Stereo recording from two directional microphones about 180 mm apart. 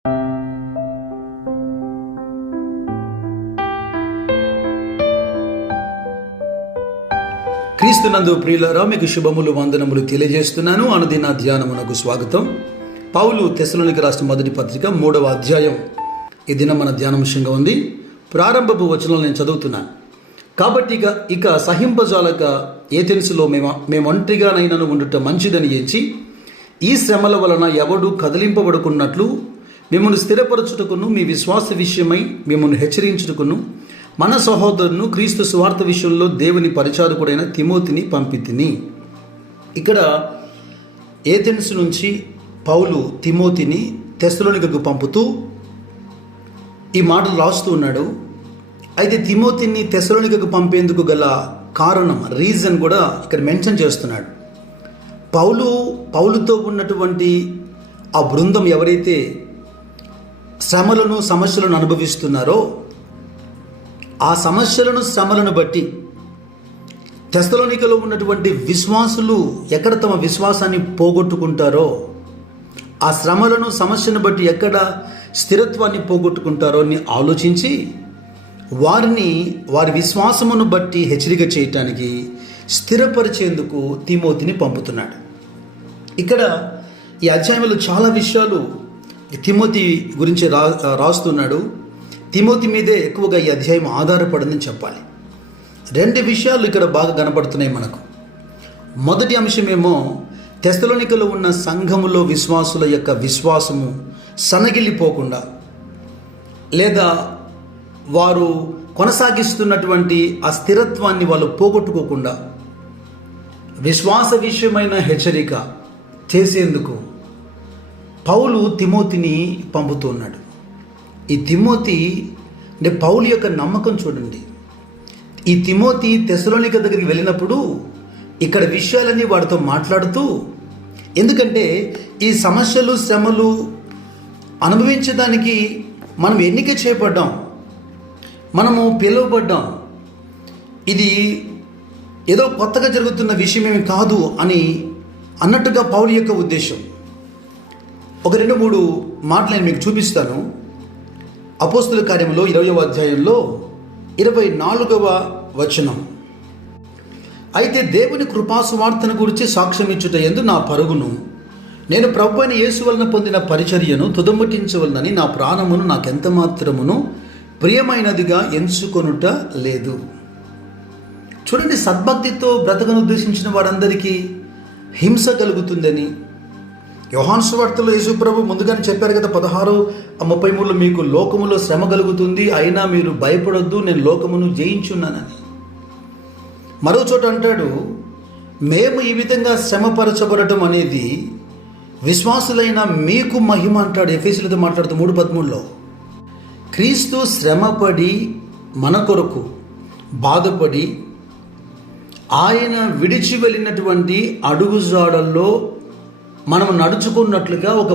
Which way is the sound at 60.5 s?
20° right (ahead or behind).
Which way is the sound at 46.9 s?
20° right (ahead or behind).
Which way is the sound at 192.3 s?
25° left (ahead or behind).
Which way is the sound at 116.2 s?
10° right (ahead or behind).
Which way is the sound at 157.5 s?
20° right (ahead or behind).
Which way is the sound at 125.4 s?
20° right (ahead or behind).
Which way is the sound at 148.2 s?
20° right (ahead or behind).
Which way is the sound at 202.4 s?
15° right (ahead or behind).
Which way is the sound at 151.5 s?
20° right (ahead or behind).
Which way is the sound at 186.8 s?
15° right (ahead or behind).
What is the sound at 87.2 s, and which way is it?
Speech, 25° right (ahead or behind).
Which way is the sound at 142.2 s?
15° right (ahead or behind).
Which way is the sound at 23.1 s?
15° right (ahead or behind).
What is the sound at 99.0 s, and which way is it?
A man's voice, 20° right (ahead or behind).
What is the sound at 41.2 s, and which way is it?
A man's voice, 20° right (ahead or behind).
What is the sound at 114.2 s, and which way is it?
A man's voice, 10° right (ahead or behind).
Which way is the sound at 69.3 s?
20° right (ahead or behind).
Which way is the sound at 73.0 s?
15° right (ahead or behind).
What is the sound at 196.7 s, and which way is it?
A man's voice, 15° right (ahead or behind).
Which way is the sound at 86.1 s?
20° left (ahead or behind).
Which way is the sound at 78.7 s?
25° right (ahead or behind).